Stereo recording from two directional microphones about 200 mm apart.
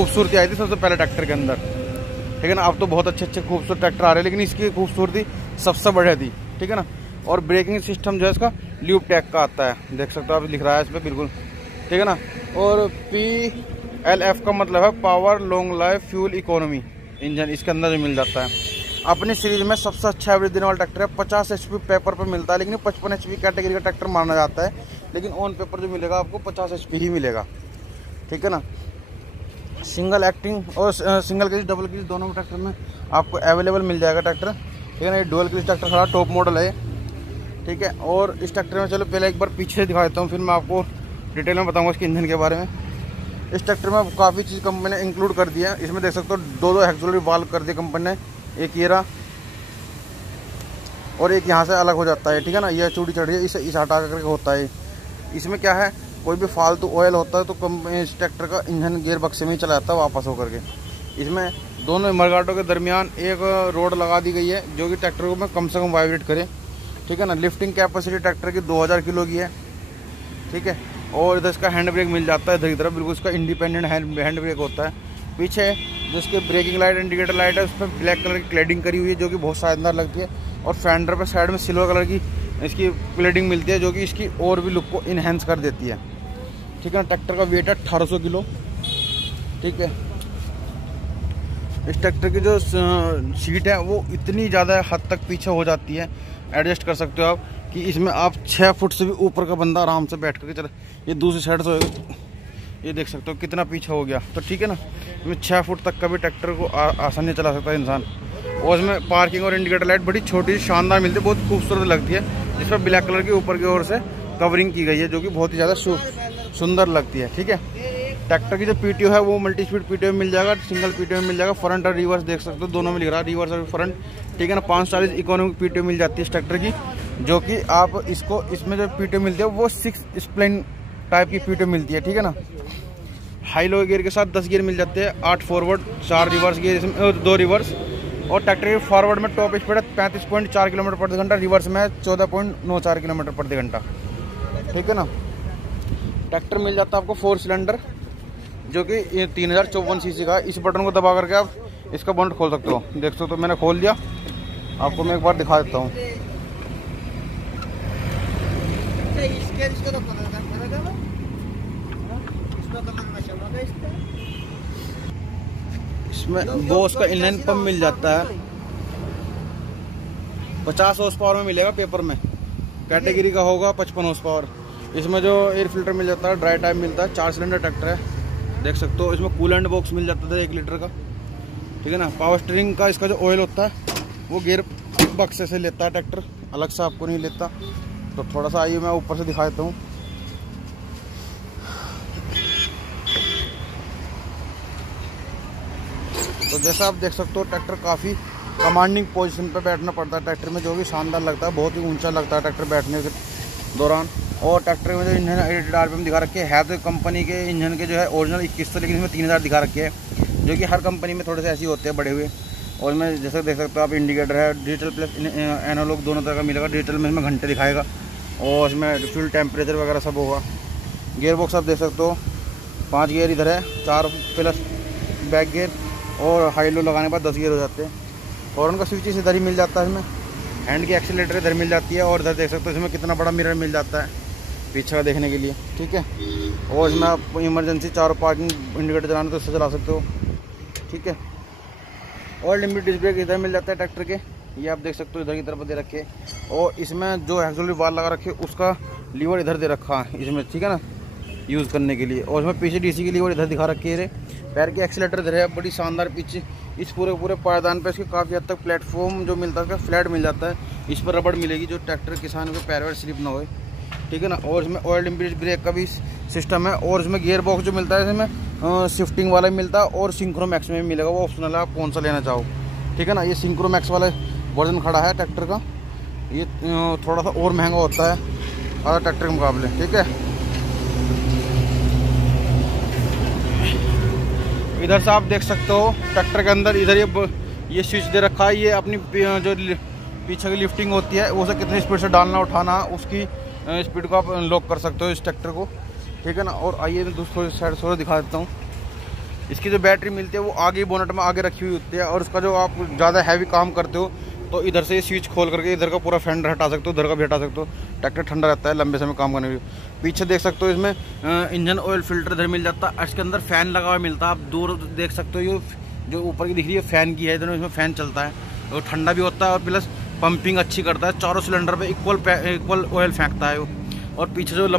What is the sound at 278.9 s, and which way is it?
Speech, 20° right (ahead or behind).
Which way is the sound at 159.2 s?
55° right (ahead or behind).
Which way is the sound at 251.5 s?
5° right (ahead or behind).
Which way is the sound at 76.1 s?
25° right (ahead or behind).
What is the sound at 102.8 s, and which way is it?
Speech, 5° left (ahead or behind).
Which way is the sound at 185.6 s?
40° right (ahead or behind).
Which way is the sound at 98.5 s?
10° right (ahead or behind).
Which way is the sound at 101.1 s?
30° right (ahead or behind).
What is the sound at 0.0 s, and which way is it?
Speech, 15° right (ahead or behind).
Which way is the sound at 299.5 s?
5° left (ahead or behind).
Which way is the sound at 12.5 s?
25° right (ahead or behind).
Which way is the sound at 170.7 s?
40° right (ahead or behind).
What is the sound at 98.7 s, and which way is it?
A man's voice, 30° right (ahead or behind).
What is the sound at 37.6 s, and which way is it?
Speech, 10° right (ahead or behind).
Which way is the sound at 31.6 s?
30° right (ahead or behind).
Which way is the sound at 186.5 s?
30° right (ahead or behind).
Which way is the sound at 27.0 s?
15° right (ahead or behind).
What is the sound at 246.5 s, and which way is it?
Speech, 20° right (ahead or behind).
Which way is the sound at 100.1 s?
Centre (ahead or behind).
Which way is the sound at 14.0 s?
10° right (ahead or behind).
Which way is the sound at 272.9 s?
15° right (ahead or behind).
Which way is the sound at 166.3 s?
35° right (ahead or behind).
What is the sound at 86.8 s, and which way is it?
Speech, 30° right (ahead or behind).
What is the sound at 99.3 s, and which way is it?
Speech, 25° right (ahead or behind).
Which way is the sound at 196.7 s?
20° right (ahead or behind).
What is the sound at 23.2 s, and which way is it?
Speech, 15° right (ahead or behind).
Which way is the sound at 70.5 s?
15° right (ahead or behind).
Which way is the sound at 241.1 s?
15° right (ahead or behind).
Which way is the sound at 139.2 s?
10° right (ahead or behind).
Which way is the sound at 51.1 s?
15° right (ahead or behind).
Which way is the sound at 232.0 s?
15° right (ahead or behind).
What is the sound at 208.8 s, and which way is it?
Speech, 10° right (ahead or behind).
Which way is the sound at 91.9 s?
15° right (ahead or behind).